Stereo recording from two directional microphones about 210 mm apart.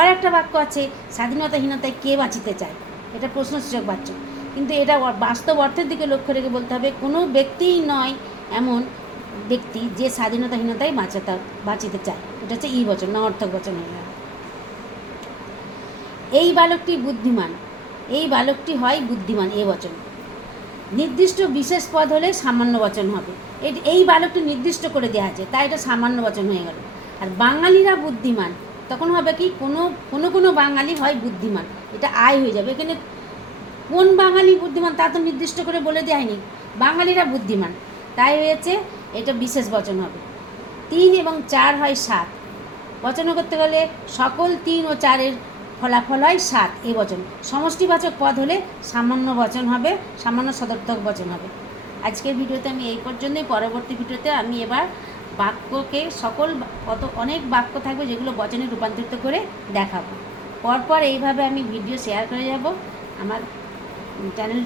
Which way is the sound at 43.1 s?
15° right (ahead or behind).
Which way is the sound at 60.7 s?
10° right (ahead or behind).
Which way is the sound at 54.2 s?
5° right (ahead or behind).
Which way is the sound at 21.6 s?
15° right (ahead or behind).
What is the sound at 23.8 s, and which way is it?
A woman's voice, 10° right (ahead or behind).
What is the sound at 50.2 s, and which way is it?
A woman's voice, 15° right (ahead or behind).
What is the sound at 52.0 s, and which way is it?
A woman's voice, 10° right (ahead or behind).